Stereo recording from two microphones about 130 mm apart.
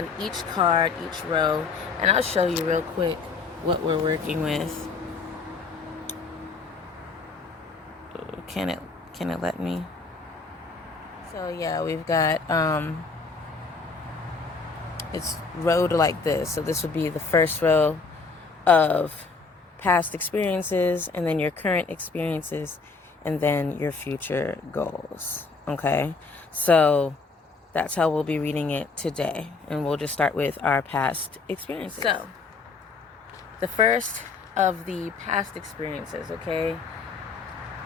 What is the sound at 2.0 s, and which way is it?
Speech, 50° right (ahead or behind).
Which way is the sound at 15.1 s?
25° left (ahead or behind).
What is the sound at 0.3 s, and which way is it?
Speech, 35° right (ahead or behind).